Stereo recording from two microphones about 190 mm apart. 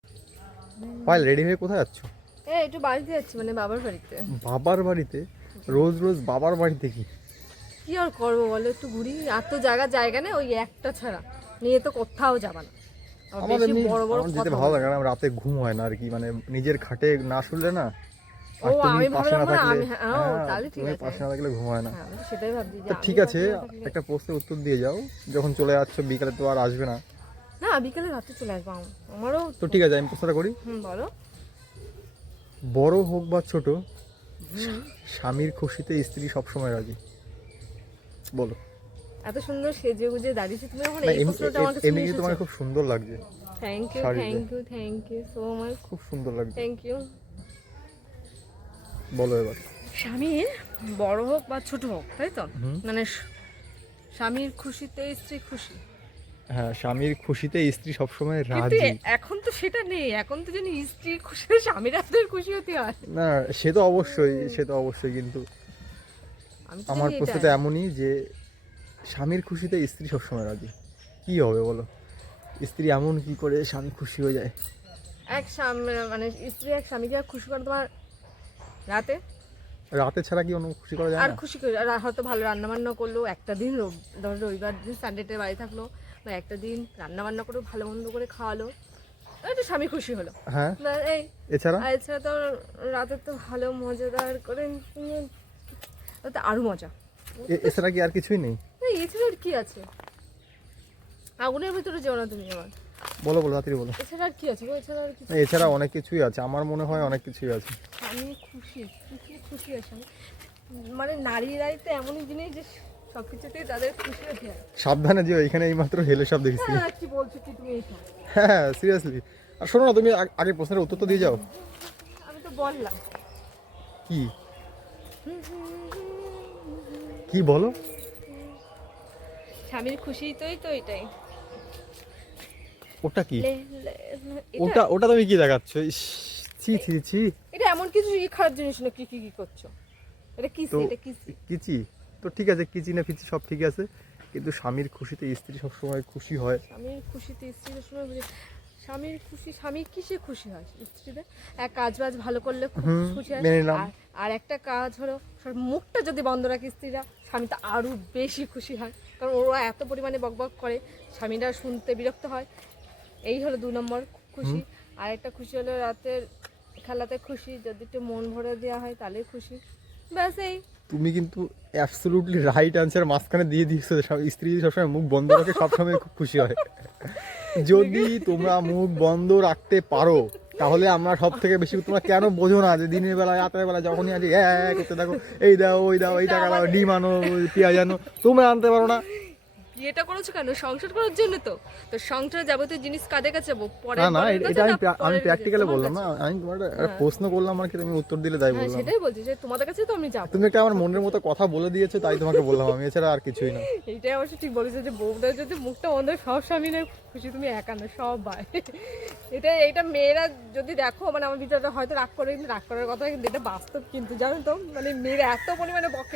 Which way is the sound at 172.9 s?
25° right (ahead or behind).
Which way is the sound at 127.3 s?
15° right (ahead or behind).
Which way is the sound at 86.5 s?
5° right (ahead or behind).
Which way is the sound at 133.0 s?
Centre (ahead or behind).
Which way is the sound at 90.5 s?
15° right (ahead or behind).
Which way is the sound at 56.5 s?
5° left (ahead or behind).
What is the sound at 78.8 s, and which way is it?
Speech, centre (ahead or behind).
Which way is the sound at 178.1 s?
20° right (ahead or behind).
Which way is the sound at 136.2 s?
20° right (ahead or behind).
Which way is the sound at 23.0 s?
20° right (ahead or behind).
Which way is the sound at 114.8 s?
20° right (ahead or behind).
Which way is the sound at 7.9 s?
Centre (ahead or behind).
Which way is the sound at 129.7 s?
Centre (ahead or behind).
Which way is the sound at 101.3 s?
5° right (ahead or behind).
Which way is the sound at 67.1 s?
5° right (ahead or behind).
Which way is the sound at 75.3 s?
5° right (ahead or behind).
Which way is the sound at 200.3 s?
20° right (ahead or behind).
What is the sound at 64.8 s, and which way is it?
A woman's voice, 15° right (ahead or behind).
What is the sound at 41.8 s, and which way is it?
Speech, 20° right (ahead or behind).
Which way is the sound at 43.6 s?
5° right (ahead or behind).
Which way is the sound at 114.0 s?
5° left (ahead or behind).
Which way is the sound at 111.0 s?
15° right (ahead or behind).